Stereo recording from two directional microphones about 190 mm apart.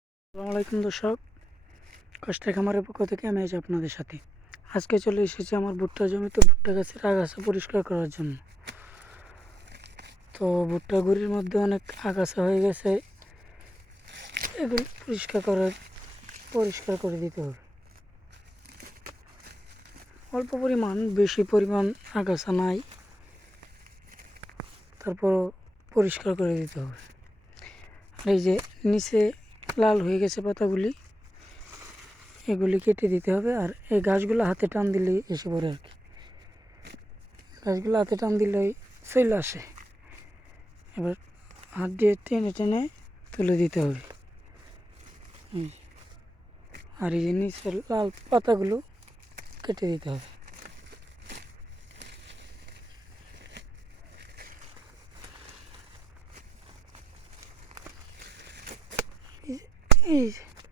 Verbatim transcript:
আসসালামু আলাইকুম দর্শক, কষ্টের খামারের পক্ষ থেকে আমি আছি আপনাদের সাথে। আজকে চলে এসেছি আমার ভুট্টা জমিতে ভুট্টা গাছের আগাছা পরিষ্কার করার জন্য। তো ভুট্টা গুড়ির মধ্যে অনেক আগাছা হয়ে গেছে, এগুলো পরিষ্কার করার পরিষ্কার করে দিতে হবে। অল্প পরিমাণ, বেশি পরিমাণ আগাছা নাই, তারপর পরিষ্কার করে দিতে হবে। আর এই যে নিচে লাল হয়ে গেছে পাতাগুলি, এগুলি কেটে দিতে হবে। আর এই গাছগুলো হাতে টান দিলেই এসে পড়ে আর কি, গাছগুলো হাতে টান দিলেই চলে আসে। এবার হাত দিয়ে টেনে টেনে তুলে দিতে হবে। আর এই যে নিচের লাল পাতাগুলো কেটে দিতে হবে। এই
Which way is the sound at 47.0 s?
5° right (ahead or behind).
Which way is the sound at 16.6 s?
15° right (ahead or behind).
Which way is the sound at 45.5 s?
35° right (ahead or behind).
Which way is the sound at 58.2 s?
60° right (ahead or behind).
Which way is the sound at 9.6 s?
60° right (ahead or behind).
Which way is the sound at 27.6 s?
5° left (ahead or behind).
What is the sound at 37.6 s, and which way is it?
Speech, 20° right (ahead or behind).